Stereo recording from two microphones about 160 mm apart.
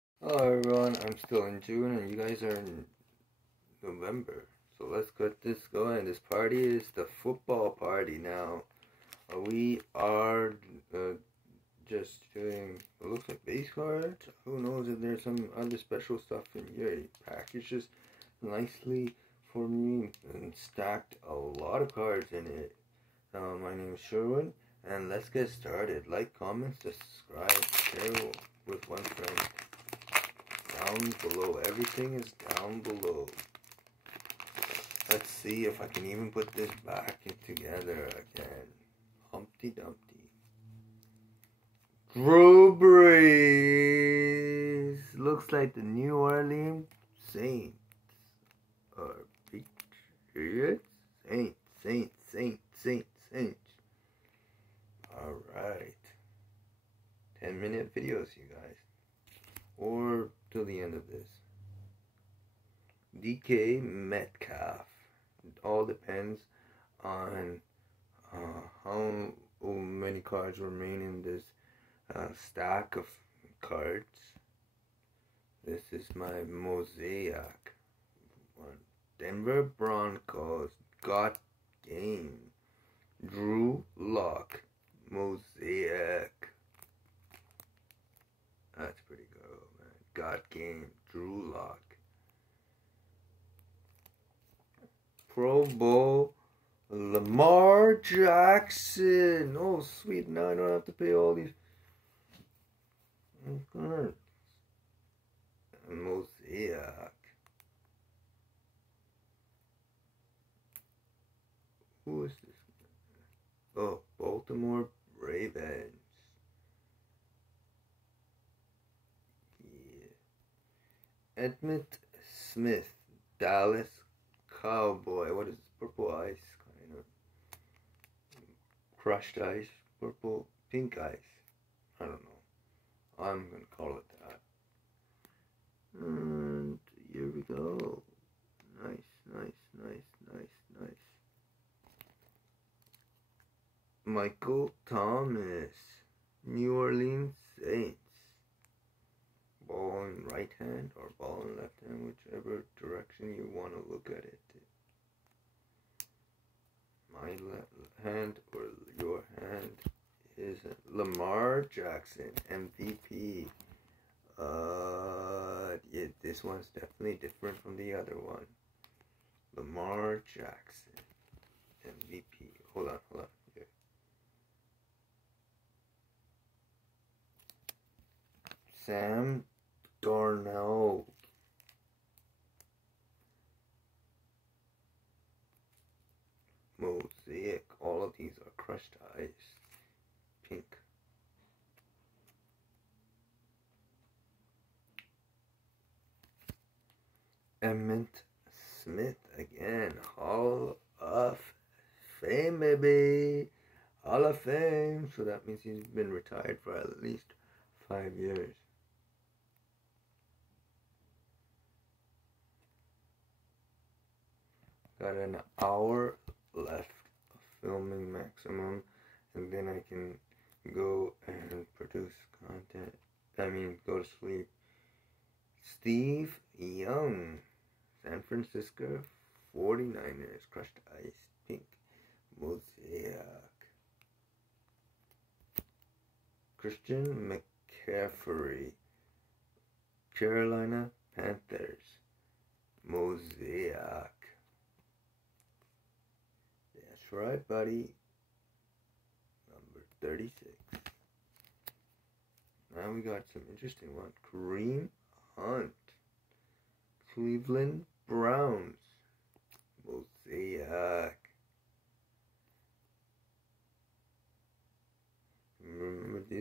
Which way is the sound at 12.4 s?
20° right (ahead or behind).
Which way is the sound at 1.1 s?
5° right (ahead or behind).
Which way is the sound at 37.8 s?
75° right (ahead or behind).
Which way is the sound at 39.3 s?
10° right (ahead or behind).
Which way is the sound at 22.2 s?
10° right (ahead or behind).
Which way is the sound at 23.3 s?
Centre (ahead or behind).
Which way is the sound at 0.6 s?
70° left (ahead or behind).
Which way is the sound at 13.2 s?
5° right (ahead or behind).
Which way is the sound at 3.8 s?
5° right (ahead or behind).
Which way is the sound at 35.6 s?
Centre (ahead or behind).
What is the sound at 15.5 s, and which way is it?
Speech, centre (ahead or behind).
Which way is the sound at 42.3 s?
10° right (ahead or behind).